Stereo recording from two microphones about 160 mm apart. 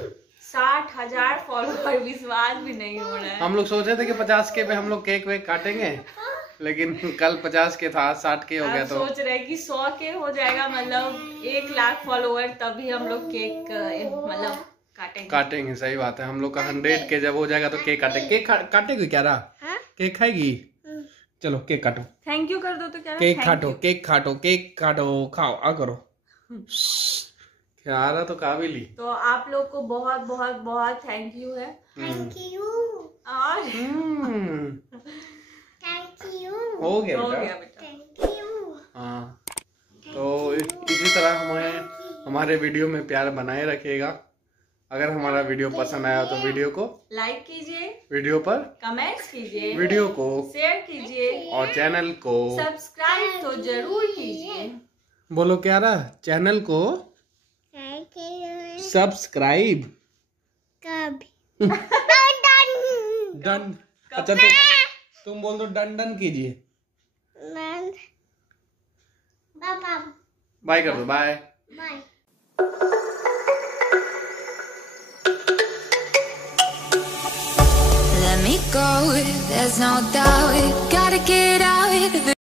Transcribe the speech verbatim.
साठ हजार फॉलोअर, विश्वास भी नहीं हो रहा है। हम लोग सोचे थे कि पचास के पे हम लोग केक वेक काटेंगे, लेकिन कल पचास के था, साठ के हो गया। तो सोच रहे कि सौ के हो जाएगा, मतलब एक लाख फॉलोअर, तभी हम लोग केक मतलब काटेंगे काटेंगे सही बात है। हम लोग का हंड्रेड के जब हो जाएगा तो केक काटेंगे। केक काटेगी क्या रहा? केक खाएगी? चलो केक काटो, थैंक यू कर दो तो क्या? केक काटो, केक काटो, केक काटो, खाओ, आ करो। क्या रहा तो काबिल ही। तो आप लोग को बहुत बहुत बहुत थैंक यू है। थैंक यू और थैंक यू हो गया बेटा, थैंक यू। हाँ, तो इसी तरह हमें हमारे वीडियो में प्यार बनाए रखिएगा। अगर हमारा वीडियो पसंद आया तो वीडियो को लाइक कीजिए, वीडियो पर कमेंट्स कीजिए, वीडियो को शेयर कीजिए और चैनल को सब्सक्राइब तो जरूर कीजिए। बोलो क्या रहा? चैनल को सब्सक्राइब डन। अच्छा तुम तुम बोल दो डन डन कीजिए। बाय कर दो, bye bye. Let me go, there's no doubt, gotta get out.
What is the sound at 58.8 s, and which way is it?
Speech, 25° right (ahead or behind).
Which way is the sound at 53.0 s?
25° left (ahead or behind).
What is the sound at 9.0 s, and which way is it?
Speech, 20° left (ahead or behind).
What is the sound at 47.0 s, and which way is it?
A child's voice, 20° left (ahead or behind).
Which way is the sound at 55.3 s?
35° right (ahead or behind).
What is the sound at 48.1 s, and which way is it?
A man's voice, 10° right (ahead or behind).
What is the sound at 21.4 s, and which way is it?
Speech, 30° right (ahead or behind).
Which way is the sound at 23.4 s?
40° right (ahead or behind).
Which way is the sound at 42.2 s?
10° right (ahead or behind).